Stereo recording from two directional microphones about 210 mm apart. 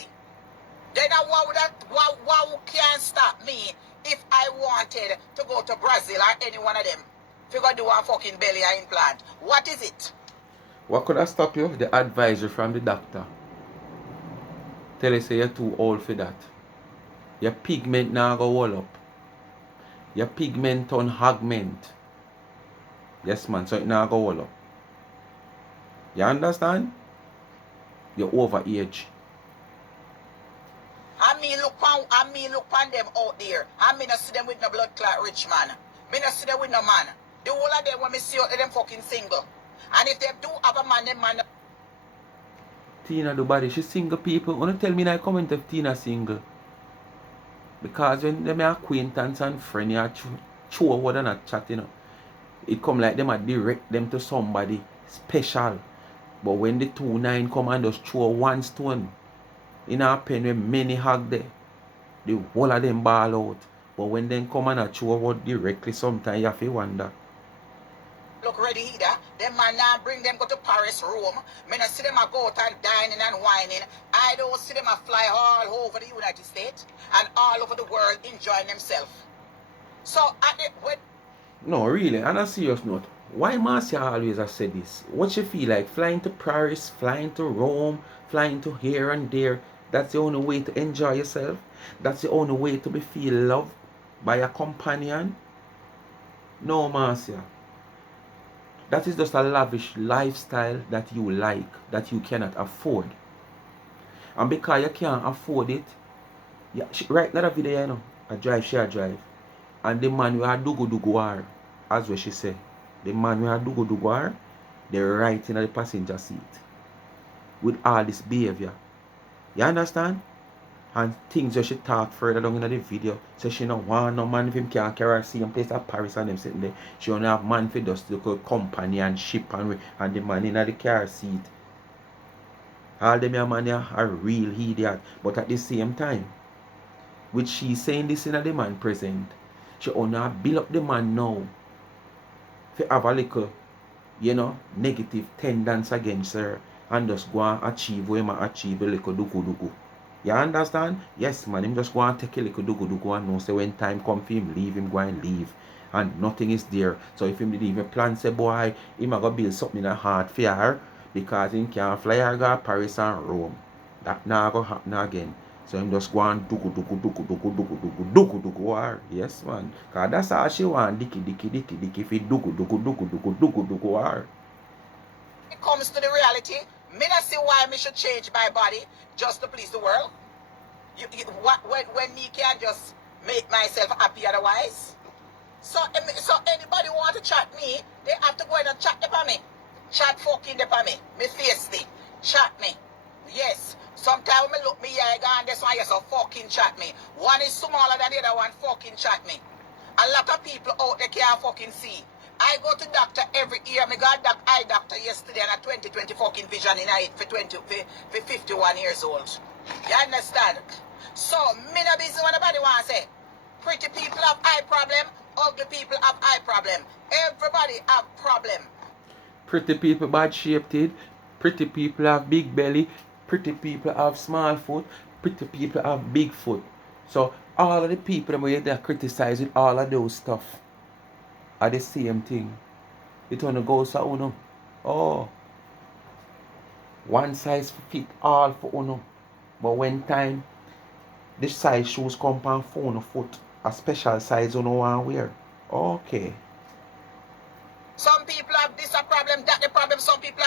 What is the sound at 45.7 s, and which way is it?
Speech, 5° right (ahead or behind).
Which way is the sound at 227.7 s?
5° left (ahead or behind).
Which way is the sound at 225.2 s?
Centre (ahead or behind).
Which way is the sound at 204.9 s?
50° left (ahead or behind).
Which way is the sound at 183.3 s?
50° left (ahead or behind).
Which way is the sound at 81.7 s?
Centre (ahead or behind).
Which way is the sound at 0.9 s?
55° left (ahead or behind).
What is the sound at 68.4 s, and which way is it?
A man's voice, 50° left (ahead or behind).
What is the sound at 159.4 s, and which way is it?
Speech, 5° left (ahead or behind).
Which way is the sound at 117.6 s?
5° right (ahead or behind).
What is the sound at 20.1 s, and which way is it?
Speech, centre (ahead or behind).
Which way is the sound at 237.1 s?
5° right (ahead or behind).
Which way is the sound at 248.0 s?
50° left (ahead or behind).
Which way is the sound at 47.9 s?
5° right (ahead or behind).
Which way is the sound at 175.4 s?
45° left (ahead or behind).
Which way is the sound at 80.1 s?
50° left (ahead or behind).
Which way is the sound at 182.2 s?
50° left (ahead or behind).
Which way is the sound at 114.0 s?
5° right (ahead or behind).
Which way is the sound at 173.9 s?
Centre (ahead or behind).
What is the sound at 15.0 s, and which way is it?
Speech, centre (ahead or behind).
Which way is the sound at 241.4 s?
5° left (ahead or behind).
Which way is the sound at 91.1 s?
Centre (ahead or behind).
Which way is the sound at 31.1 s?
50° left (ahead or behind).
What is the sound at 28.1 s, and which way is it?
Speech, centre (ahead or behind).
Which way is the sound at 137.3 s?
5° right (ahead or behind).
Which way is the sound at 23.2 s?
Centre (ahead or behind).